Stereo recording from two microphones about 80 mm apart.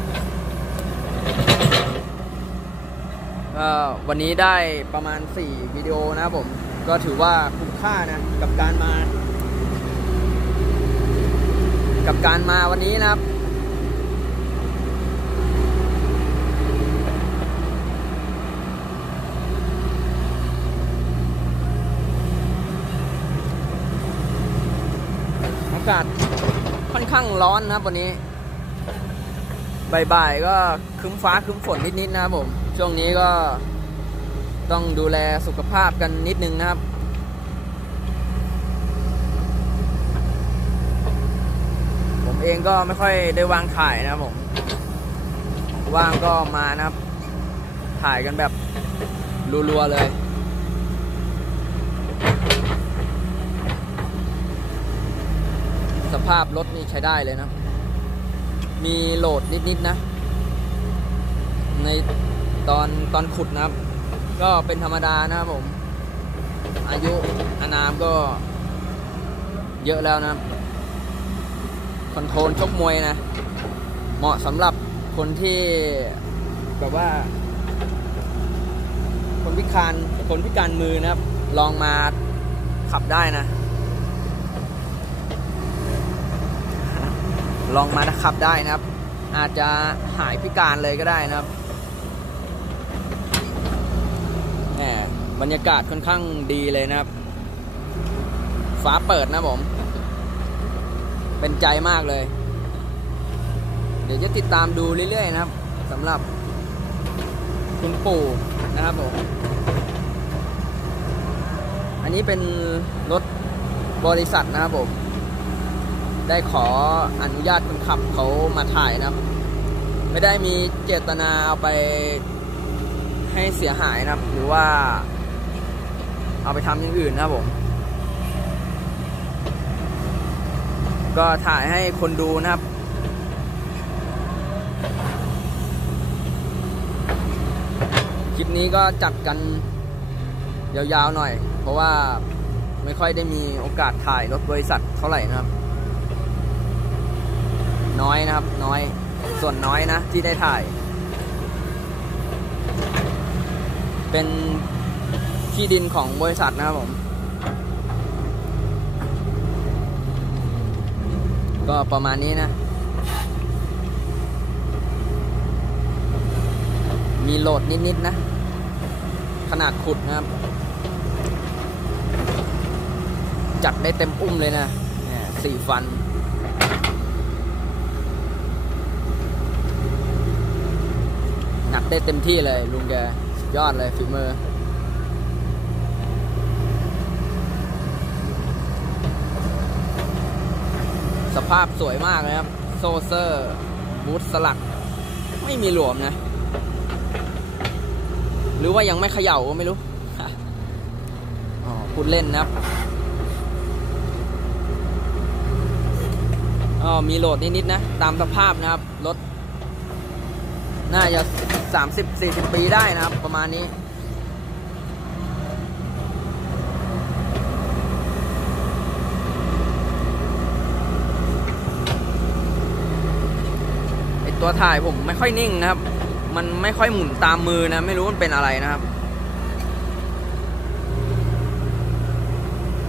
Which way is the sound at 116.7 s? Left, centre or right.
Right.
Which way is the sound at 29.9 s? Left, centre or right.
Right.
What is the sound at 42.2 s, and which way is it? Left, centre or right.
Speech, right.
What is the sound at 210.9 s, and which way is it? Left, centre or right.
Speech, right.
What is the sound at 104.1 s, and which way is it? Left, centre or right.
Speech, right.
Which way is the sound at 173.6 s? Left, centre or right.
Right.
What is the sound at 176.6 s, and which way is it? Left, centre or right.
Cupboard open or close, right.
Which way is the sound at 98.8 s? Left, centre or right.
Right.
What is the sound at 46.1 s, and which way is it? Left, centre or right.
Speech, right.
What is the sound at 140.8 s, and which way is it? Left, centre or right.
Speech, right.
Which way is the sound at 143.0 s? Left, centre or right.
Right.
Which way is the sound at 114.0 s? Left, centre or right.
Right.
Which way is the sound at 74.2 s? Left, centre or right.
Right.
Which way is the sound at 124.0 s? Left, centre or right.
Right.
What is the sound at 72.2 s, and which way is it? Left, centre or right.
Speech, right.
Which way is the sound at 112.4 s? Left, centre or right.
Right.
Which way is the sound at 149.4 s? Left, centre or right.
Right.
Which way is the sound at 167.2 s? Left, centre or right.
Right.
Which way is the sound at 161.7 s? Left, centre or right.
Right.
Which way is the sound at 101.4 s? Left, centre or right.
Right.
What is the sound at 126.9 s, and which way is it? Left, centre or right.
Speech, right.